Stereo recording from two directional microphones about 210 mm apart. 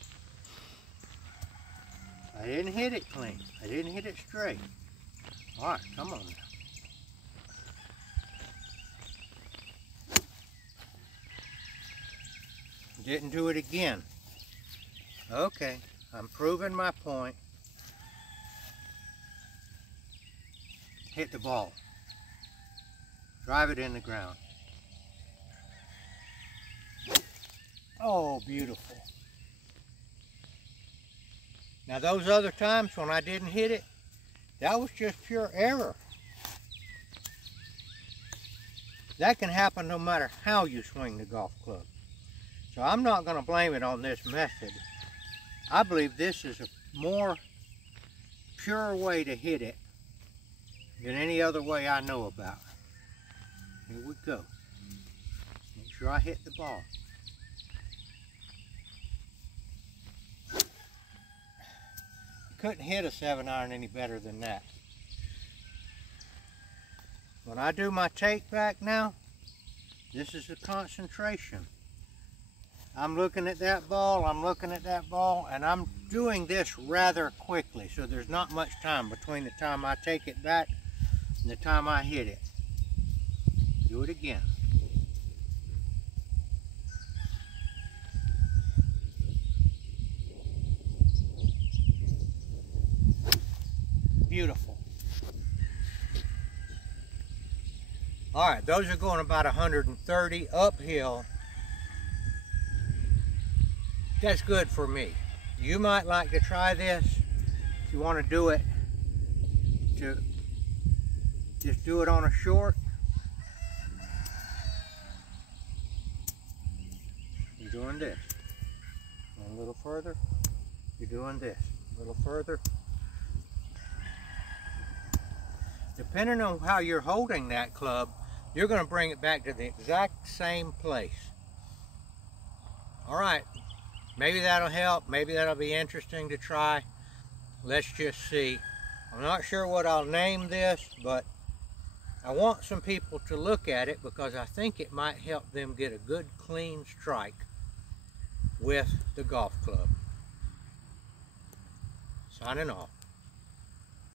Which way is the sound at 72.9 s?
5° right (ahead or behind).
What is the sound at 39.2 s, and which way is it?
Speech, centre (ahead or behind).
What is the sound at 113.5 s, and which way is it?
Chicken, 30° left (ahead or behind).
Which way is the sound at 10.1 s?
15° right (ahead or behind).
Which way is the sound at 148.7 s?
Centre (ahead or behind).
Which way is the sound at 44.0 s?
Centre (ahead or behind).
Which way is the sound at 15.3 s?
5° right (ahead or behind).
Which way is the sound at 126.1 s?
10° left (ahead or behind).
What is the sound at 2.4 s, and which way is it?
Speech, centre (ahead or behind).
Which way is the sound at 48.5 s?
5° right (ahead or behind).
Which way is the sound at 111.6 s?
10° left (ahead or behind).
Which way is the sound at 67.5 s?
5° left (ahead or behind).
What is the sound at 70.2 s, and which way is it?
Speech, centre (ahead or behind).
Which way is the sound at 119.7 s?
5° left (ahead or behind).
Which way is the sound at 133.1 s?
Centre (ahead or behind).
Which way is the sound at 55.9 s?
Centre (ahead or behind).